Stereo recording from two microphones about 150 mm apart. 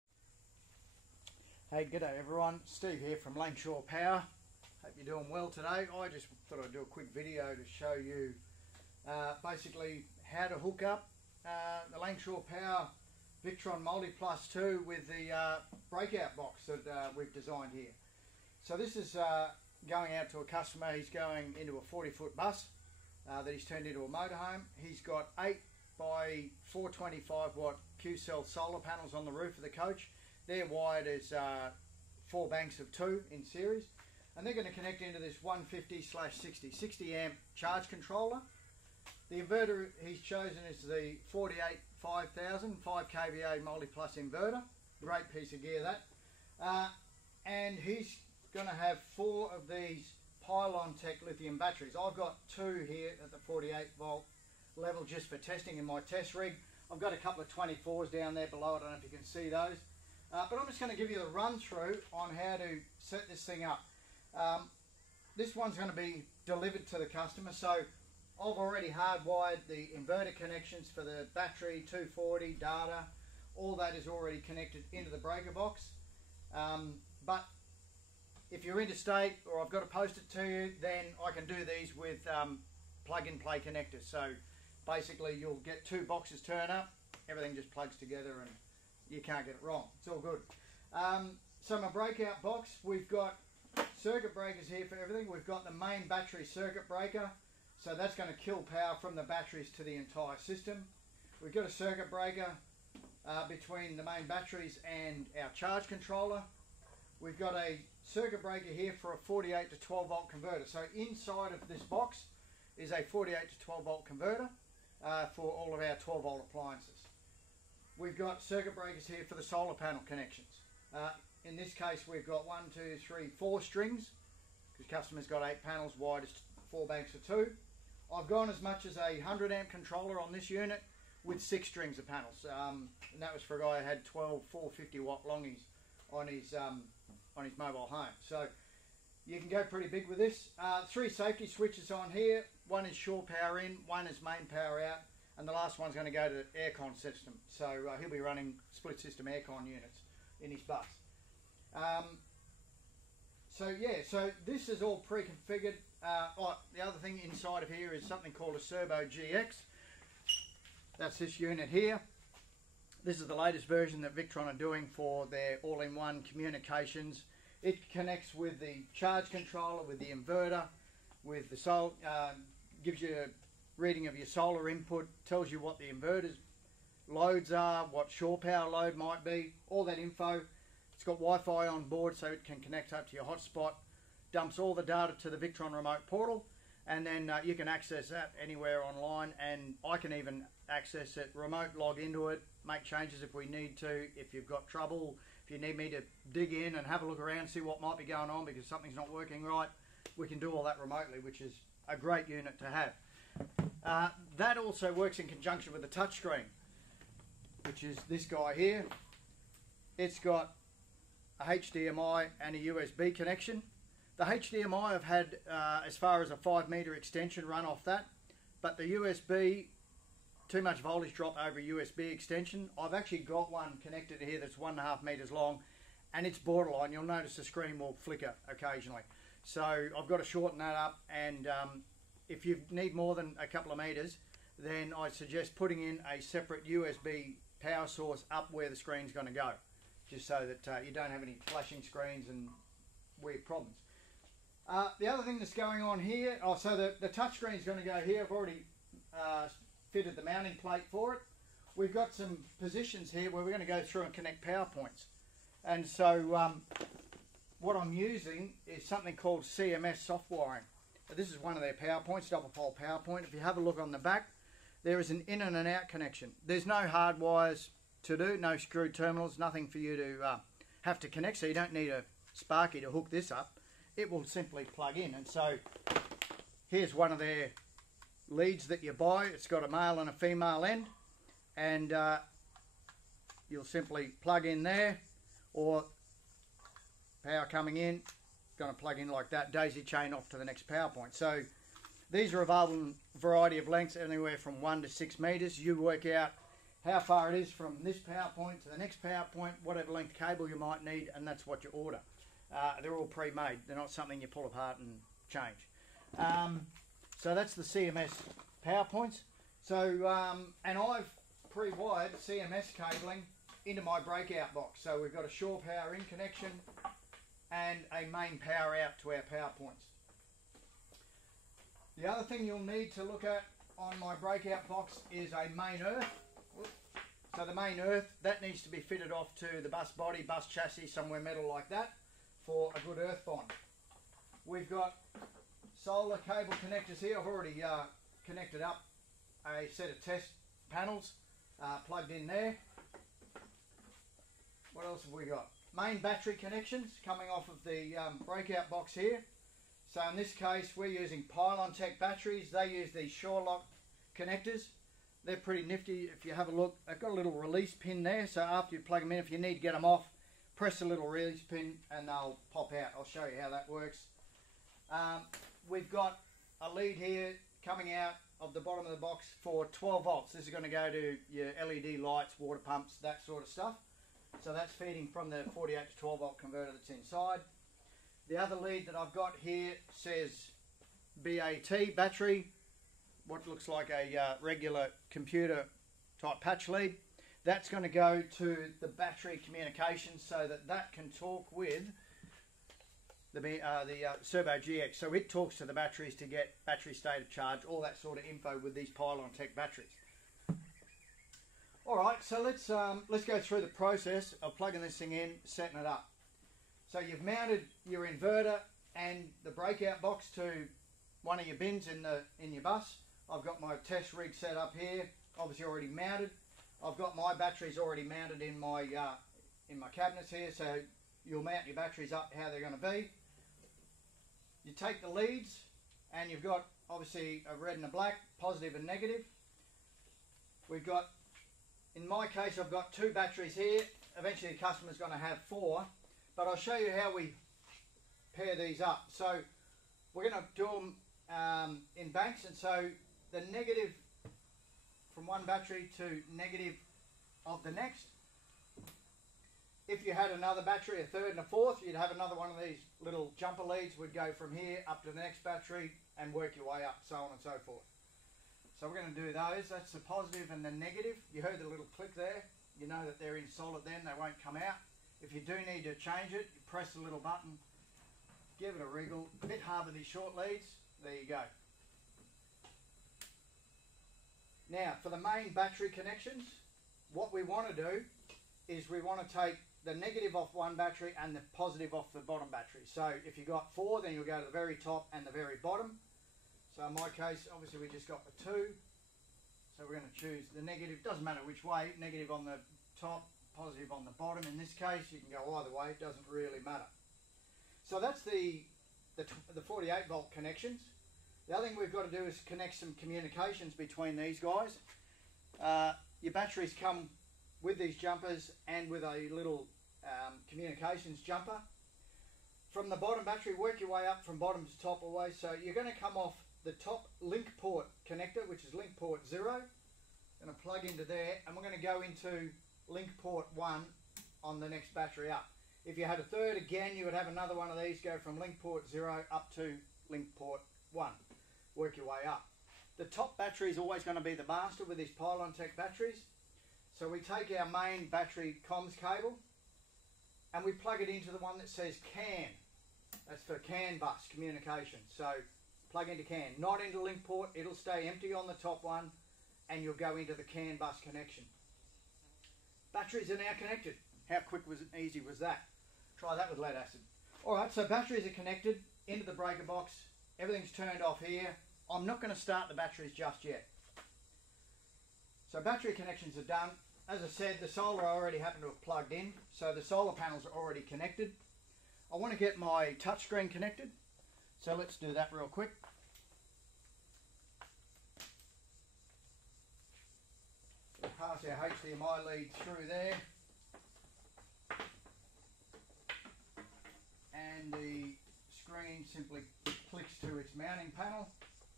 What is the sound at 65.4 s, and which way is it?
Speech, 20° left (ahead or behind).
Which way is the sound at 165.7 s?
10° left (ahead or behind).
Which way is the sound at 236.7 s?
Centre (ahead or behind).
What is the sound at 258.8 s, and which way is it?
Speech, 10° left (ahead or behind).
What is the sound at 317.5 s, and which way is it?
Speech, 5° left (ahead or behind).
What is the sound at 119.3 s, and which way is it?
Speech, 5° left (ahead or behind).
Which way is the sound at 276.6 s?
10° right (ahead or behind).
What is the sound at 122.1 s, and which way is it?
Speech, 5° left (ahead or behind).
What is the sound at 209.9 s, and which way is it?
Speech, centre (ahead or behind).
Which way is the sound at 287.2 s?
Centre (ahead or behind).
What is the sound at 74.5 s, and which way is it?
Speech, 5° left (ahead or behind).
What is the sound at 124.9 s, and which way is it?
Speech, 10° left (ahead or behind).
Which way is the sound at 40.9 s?
10° left (ahead or behind).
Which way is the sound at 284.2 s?
Centre (ahead or behind).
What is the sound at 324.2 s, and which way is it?
Speech, centre (ahead or behind).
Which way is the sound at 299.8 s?
10° right (ahead or behind).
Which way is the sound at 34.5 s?
10° left (ahead or behind).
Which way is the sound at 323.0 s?
Centre (ahead or behind).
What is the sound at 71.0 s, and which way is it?
Speech, 5° right (ahead or behind).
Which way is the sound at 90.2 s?
5° left (ahead or behind).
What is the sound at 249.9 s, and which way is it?
Speech, 15° right (ahead or behind).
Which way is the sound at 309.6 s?
Centre (ahead or behind).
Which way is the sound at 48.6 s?
5° left (ahead or behind).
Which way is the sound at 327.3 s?
10° left (ahead or behind).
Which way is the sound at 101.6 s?
5° left (ahead or behind).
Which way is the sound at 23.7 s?
10° left (ahead or behind).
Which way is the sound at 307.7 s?
15° right (ahead or behind).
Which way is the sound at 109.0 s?
10° left (ahead or behind).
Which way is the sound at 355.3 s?
10° left (ahead or behind).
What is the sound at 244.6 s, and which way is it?
Speech, 10° left (ahead or behind).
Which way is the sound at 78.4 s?
Centre (ahead or behind).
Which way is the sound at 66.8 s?
Centre (ahead or behind).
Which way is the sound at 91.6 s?
10° left (ahead or behind).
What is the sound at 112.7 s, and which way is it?
Speech, 10° left (ahead or behind).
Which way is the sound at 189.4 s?
10° left (ahead or behind).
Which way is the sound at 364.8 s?
5° right (ahead or behind).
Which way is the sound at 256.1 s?
10° right (ahead or behind).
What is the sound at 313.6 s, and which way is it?
Speech, 5° left (ahead or behind).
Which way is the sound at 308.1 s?
35° right (ahead or behind).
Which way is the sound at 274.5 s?
25° right (ahead or behind).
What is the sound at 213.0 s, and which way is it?
Speech, 5° left (ahead or behind).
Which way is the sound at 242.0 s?
5° right (ahead or behind).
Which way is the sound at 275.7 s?
45° right (ahead or behind).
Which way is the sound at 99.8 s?
5° left (ahead or behind).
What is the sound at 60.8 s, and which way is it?
Speech, 5° left (ahead or behind).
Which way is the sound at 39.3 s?
5° left (ahead or behind).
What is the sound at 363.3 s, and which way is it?
Speech, centre (ahead or behind).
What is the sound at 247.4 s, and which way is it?
Speech, centre (ahead or behind).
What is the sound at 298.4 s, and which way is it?
Speech, 25° right (ahead or behind).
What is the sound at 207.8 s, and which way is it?
Speech, 15° right (ahead or behind).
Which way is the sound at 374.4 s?
5° left (ahead or behind).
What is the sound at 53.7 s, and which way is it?
Speech, centre (ahead or behind).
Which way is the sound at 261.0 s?
Centre (ahead or behind).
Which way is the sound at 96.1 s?
5° left (ahead or behind).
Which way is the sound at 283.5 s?
Centre (ahead or behind).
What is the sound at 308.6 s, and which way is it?
Speech, 15° right (ahead or behind).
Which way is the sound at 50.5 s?
5° left (ahead or behind).